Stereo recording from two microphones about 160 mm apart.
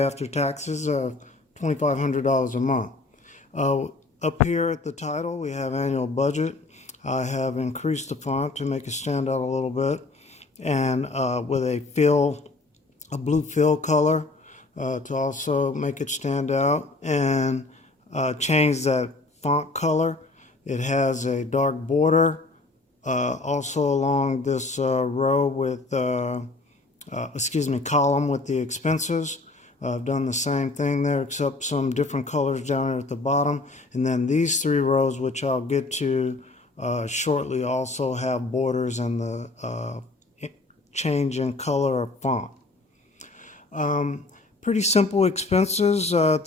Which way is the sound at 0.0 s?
45° left (ahead or behind).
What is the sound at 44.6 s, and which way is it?
Speech, 45° left (ahead or behind).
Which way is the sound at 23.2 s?
45° left (ahead or behind).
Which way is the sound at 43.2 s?
50° left (ahead or behind).